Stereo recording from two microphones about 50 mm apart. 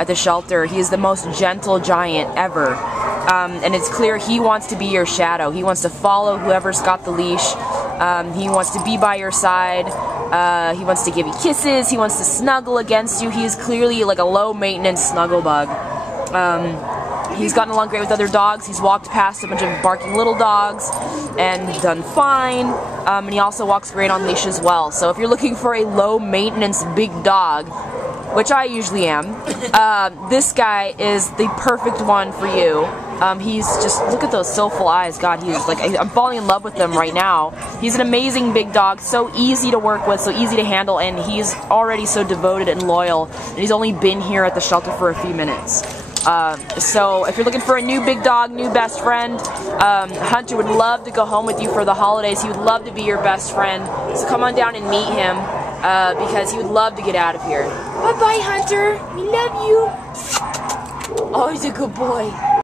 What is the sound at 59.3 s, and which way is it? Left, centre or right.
A woman's voice, centre.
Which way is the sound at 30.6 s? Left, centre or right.
Left.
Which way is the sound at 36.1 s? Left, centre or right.
Left.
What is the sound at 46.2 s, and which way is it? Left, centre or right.
Clip-clop, centre.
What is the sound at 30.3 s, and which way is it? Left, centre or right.
Speech, centre.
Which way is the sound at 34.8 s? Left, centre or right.
Left.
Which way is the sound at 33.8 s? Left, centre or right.
Centre.